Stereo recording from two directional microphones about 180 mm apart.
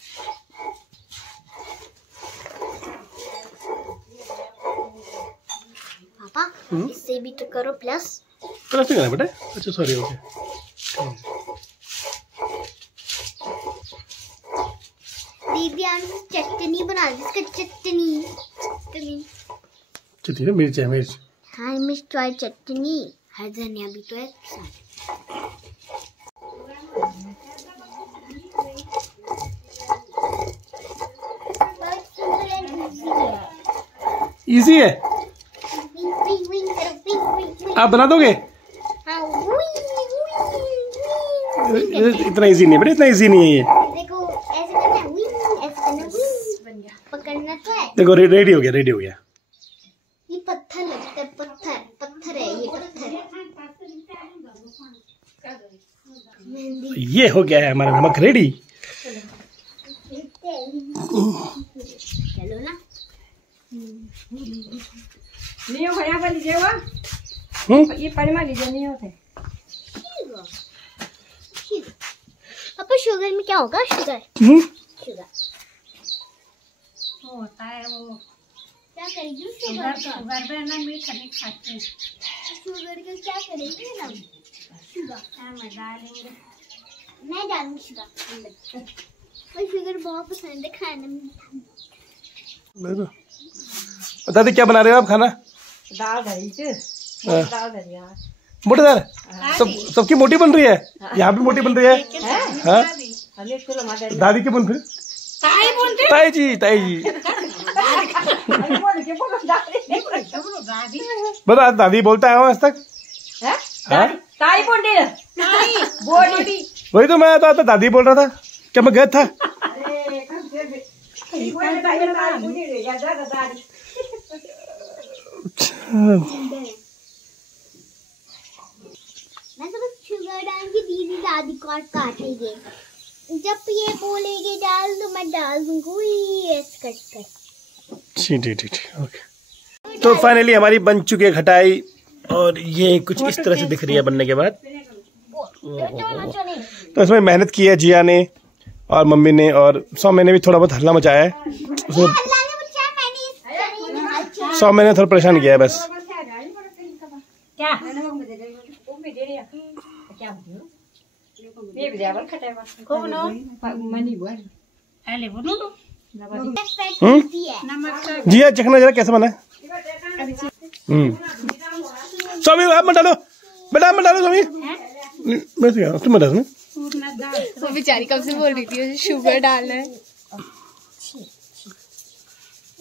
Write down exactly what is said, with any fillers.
पापा इससे भी तो करो प्लस प्लस नहीं करना बेटा। अच्छा सॉरी ओके। दीदी हमने चटनी बना दी। इसका चटनी चटनी चटनी मिर्च है मिर्च। हाँ मिर्च वाली चटनी। हर धनिया भी तो है। इजी है। आप बना दोगे? इतना इजी नहीं बेटा, इतना इजी नहीं है ये। देखो ऐसे करना है, ऐसे करना बन गया। पकड़ना तो है। देखो रेडी हो गया, रेडी हो गया। ये पत्थर लगता है, पत्थर पत्थर है ये पत्थर। ये हो गया है हमारा नमक रेडी। चलो ना नहीं हो यहाँ पर लीजिएगा। ये परिमा लीजिए नहीं होते। पापा शुगर में क्या होगा? शुगर शुगर होता है वो क्या करेगी? शुगर शुगर पे ना मीठ नहीं खाते हैं। शुगर का क्या करेंगे ना? शुगर मैं डालेंगे। मैं डालूंगी शुगर। और शुगर बहुत पसंद है खाने में। बता दे क्या बना रहे हो आप खाना? दाल धरी दाल धरी मोटी दाल। सब सबकी मोटी बन रही है। यहाँ भी मोटी बन रही है। हाँ दादी की बन फिर ताई जी ताई जी। बता दादी बोलता है आज तक। ताई वही तो मैं तो दादी बोल रहा था। क्या मैं गया था? मैं तो बस शुगर डाल के दीदी दादी काट काटेंगे। जब ये बोलेंगे डाल दो मैं डाल दूंगी ऐसे कट कर। ठीक ठीक ठीक ओके। तो फाइनली हमारी बन चुकी है खटाई और ये कुछ इस तरह से दिख रही है बनने के बाद। तो इसमें मेहनत की है जिया ने और मम्मी ने और सौम्य ने भी थोड़ा बहुत हल्ला मचाया है। सौम्य ने थोड़ा परेशान किया है बस। क्या जिया चखना जरा कैसे बना है। स्वामी आप मत डालो बेटा, आप मत डालो स्वामी। मैं तुम मत डालो। वो बेचारी कब से बोल रही थी शुगर डालना है।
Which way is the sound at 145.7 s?
10° right (ahead or behind).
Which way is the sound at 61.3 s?
15° left (ahead or behind).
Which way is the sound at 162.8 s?
10° left (ahead or behind).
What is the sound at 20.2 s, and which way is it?
Speech, 20° right (ahead or behind).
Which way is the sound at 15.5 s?
35° left (ahead or behind).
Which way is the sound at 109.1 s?
10° left (ahead or behind).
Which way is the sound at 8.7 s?
5° right (ahead or behind).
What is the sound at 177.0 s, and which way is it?
Speech, 20° left (ahead or behind).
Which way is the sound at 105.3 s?
40° left (ahead or behind).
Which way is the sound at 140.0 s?
5° right (ahead or behind).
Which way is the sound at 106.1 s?
Centre (ahead or behind).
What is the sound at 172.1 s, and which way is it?
Speech, 5° right (ahead or behind).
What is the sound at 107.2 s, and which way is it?
Laughter, 30° left (ahead or behind).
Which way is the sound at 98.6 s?
Centre (ahead or behind).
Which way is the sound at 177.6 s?
50° left (ahead or behind).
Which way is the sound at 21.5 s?
15° left (ahead or behind).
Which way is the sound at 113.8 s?
Centre (ahead or behind).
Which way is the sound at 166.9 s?
Centre (ahead or behind).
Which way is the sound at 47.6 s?
Centre (ahead or behind).